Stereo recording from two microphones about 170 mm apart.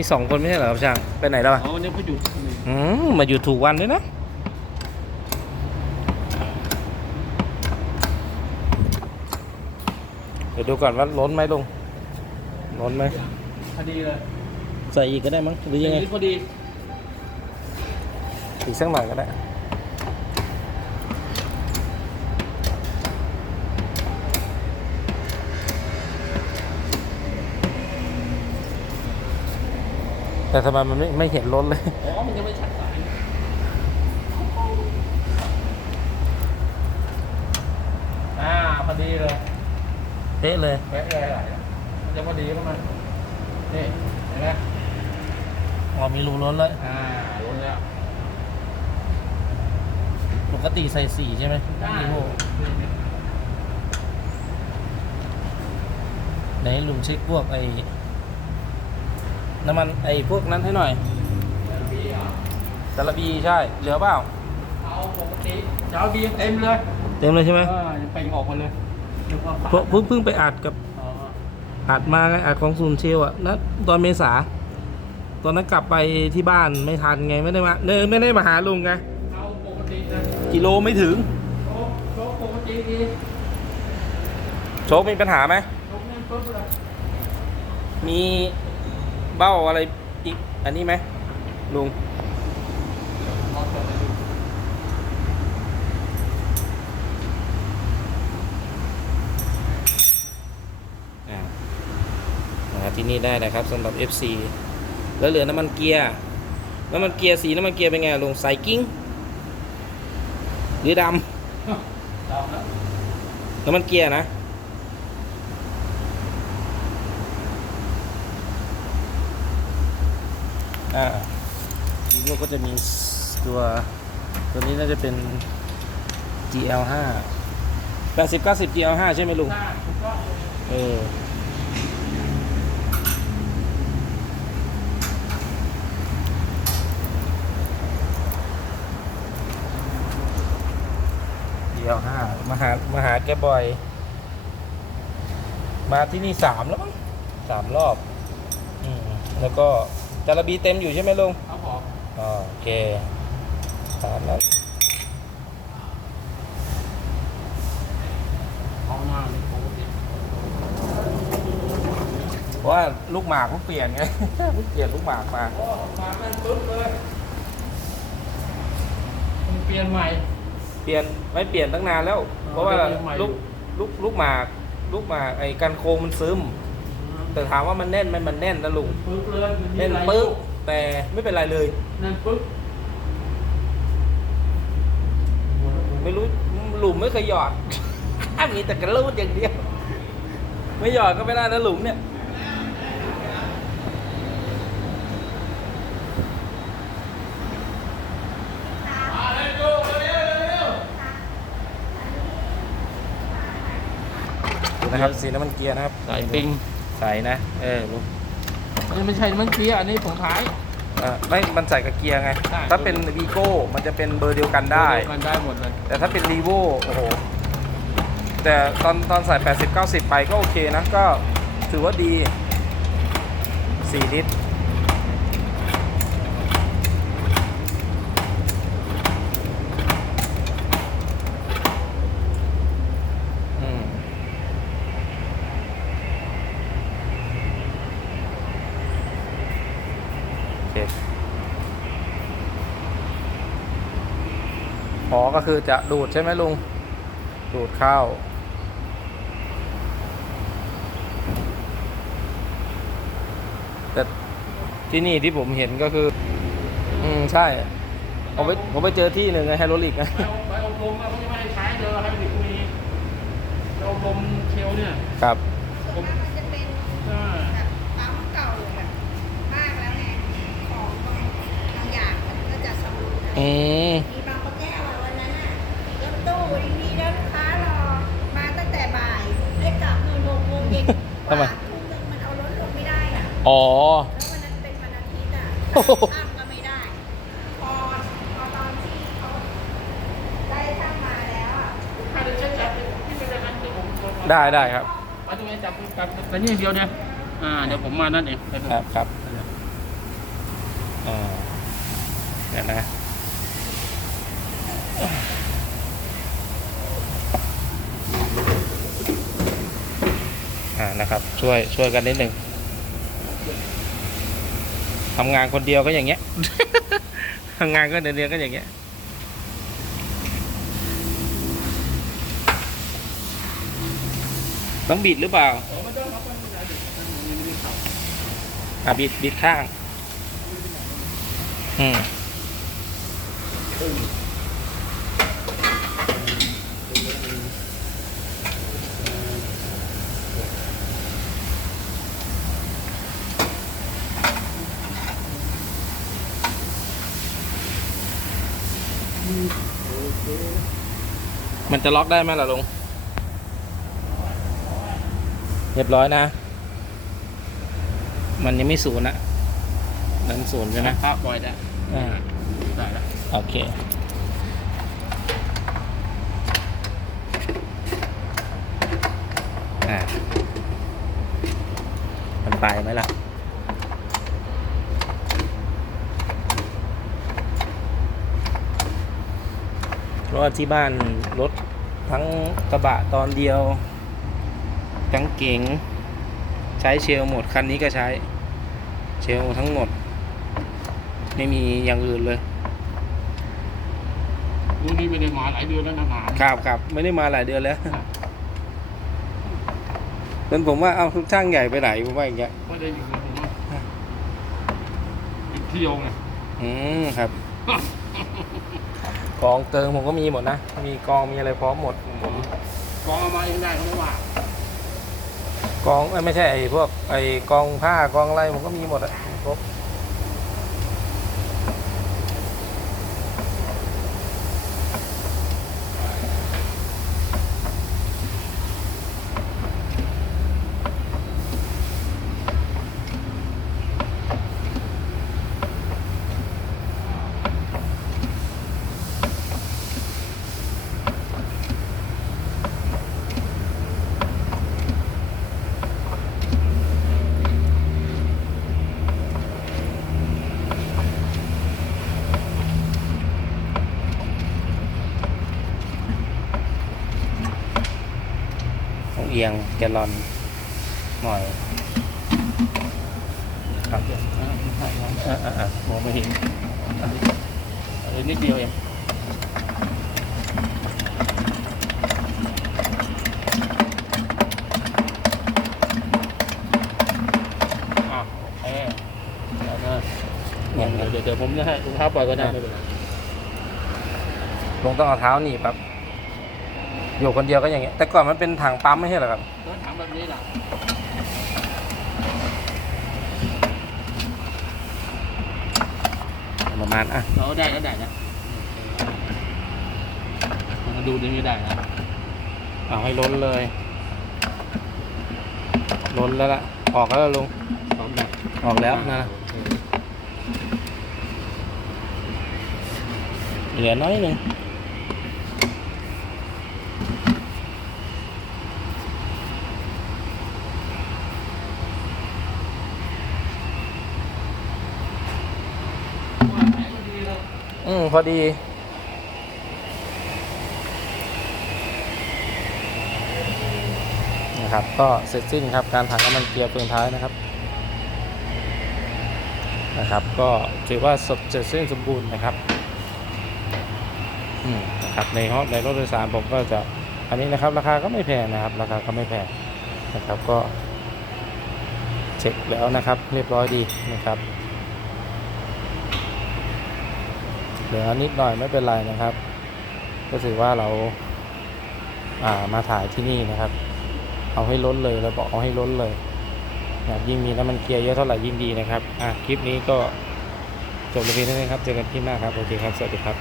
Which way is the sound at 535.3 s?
20° left (ahead or behind).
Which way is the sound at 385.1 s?
5° right (ahead or behind).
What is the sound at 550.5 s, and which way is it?
Speech, 15° left (ahead or behind).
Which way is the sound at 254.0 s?
20° left (ahead or behind).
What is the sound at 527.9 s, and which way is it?
Speech, 20° left (ahead or behind).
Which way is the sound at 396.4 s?
5° right (ahead or behind).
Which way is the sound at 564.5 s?
15° left (ahead or behind).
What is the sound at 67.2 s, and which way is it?
A man's voice, 50° left (ahead or behind).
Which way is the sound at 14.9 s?
40° right (ahead or behind).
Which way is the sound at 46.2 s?
15° left (ahead or behind).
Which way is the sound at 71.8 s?
25° left (ahead or behind).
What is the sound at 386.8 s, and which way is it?
Speech, 5° right (ahead or behind).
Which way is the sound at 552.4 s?
15° left (ahead or behind).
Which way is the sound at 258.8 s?
20° left (ahead or behind).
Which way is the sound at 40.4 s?
15° left (ahead or behind).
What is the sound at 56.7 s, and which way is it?
Speech, 25° left (ahead or behind).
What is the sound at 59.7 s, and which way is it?
Speech, 20° left (ahead or behind).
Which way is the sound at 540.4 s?
10° left (ahead or behind).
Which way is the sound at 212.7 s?
10° left (ahead or behind).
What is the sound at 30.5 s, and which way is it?
A man's voice, 30° left (ahead or behind).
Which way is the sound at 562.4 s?
15° left (ahead or behind).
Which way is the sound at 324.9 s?
20° left (ahead or behind).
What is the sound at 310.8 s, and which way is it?
Speech, 5° left (ahead or behind).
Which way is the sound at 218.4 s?
5° left (ahead or behind).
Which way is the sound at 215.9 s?
10° left (ahead or behind).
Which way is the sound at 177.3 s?
5° left (ahead or behind).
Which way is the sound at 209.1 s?
15° left (ahead or behind).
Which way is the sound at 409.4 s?
20° left (ahead or behind).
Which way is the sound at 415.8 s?
5° left (ahead or behind).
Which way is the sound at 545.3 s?
5° left (ahead or behind).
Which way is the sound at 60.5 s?
5° left (ahead or behind).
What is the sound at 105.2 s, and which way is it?
Speech, 10° right (ahead or behind).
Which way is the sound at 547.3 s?
15° left (ahead or behind).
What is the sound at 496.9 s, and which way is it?
A man's voice, 10° left (ahead or behind).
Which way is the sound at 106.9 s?
35° left (ahead or behind).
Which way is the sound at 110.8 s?
40° left (ahead or behind).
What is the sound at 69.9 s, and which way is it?
Speech, 35° left (ahead or behind).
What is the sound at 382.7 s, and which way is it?
Speech, 5° left (ahead or behind).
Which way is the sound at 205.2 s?
15° left (ahead or behind).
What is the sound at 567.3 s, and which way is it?
Speech, 15° left (ahead or behind).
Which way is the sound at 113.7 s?
40° left (ahead or behind).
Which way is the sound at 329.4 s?
10° left (ahead or behind).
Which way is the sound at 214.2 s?
Centre (ahead or behind).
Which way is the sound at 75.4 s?
30° left (ahead or behind).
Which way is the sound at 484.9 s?
Centre (ahead or behind).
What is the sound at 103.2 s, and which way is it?
Speech, 30° left (ahead or behind).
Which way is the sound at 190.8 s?
Centre (ahead or behind).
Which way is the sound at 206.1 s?
Centre (ahead or behind).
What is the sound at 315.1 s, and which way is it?
Speech, 5° right (ahead or behind).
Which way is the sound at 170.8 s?
10° left (ahead or behind).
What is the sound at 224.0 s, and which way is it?
Speech, 15° left (ahead or behind).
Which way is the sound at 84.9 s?
5° right (ahead or behind).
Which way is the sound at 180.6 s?
Centre (ahead or behind).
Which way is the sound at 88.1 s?
Centre (ahead or behind).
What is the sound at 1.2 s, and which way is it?
Speech, 15° left (ahead or behind).